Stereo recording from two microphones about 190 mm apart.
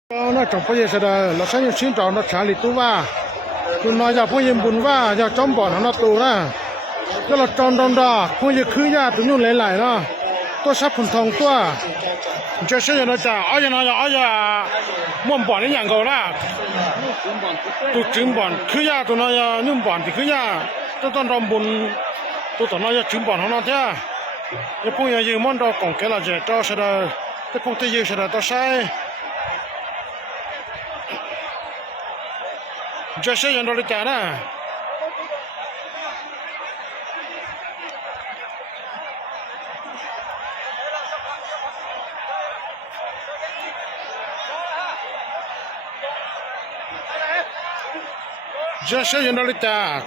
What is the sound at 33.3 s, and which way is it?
A man's voice, centre (ahead or behind).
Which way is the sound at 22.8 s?
Centre (ahead or behind).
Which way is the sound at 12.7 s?
15° left (ahead or behind).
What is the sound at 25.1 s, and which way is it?
A man's voice, centre (ahead or behind).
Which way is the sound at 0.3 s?
10° right (ahead or behind).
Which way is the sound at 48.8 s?
Centre (ahead or behind).